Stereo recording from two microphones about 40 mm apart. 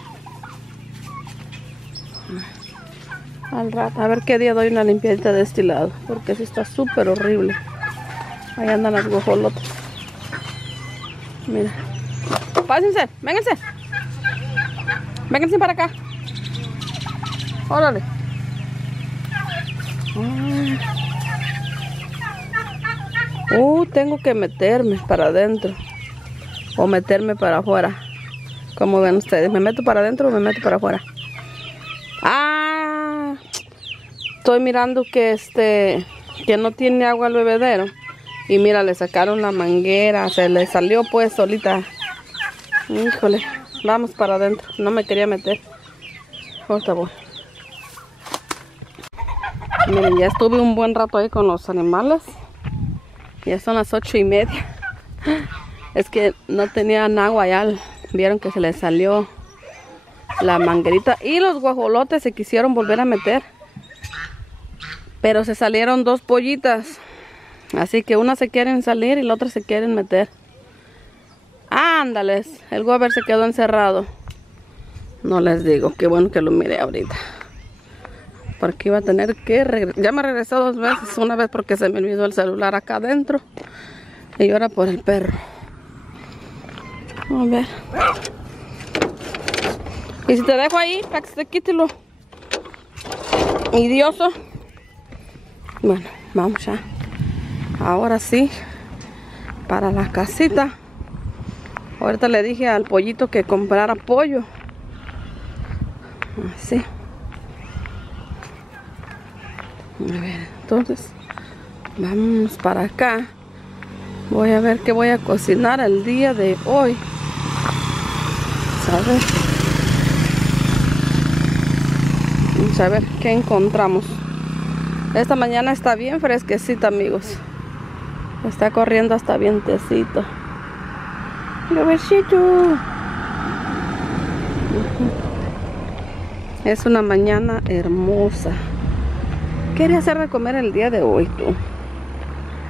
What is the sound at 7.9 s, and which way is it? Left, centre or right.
Chicken, centre.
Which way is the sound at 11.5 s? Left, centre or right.
Centre.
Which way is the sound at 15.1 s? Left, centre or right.
Centre.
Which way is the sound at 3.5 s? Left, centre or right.
Centre.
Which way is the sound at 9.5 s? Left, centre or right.
Centre.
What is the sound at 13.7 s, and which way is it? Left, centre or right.
Fowl, centre.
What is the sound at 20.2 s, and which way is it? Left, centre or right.
Chicken, centre.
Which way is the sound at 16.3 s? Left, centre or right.
Centre.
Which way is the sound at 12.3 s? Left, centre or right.
Centre.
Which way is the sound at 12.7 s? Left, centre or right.
Centre.